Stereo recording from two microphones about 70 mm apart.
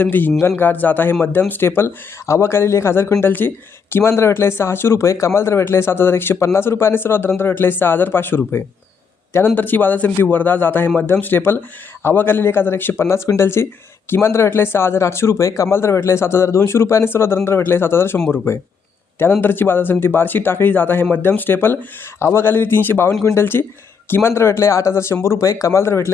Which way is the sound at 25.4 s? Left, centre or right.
Left.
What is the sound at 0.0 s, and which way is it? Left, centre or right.
Speech, left.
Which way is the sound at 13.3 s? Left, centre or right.
Left.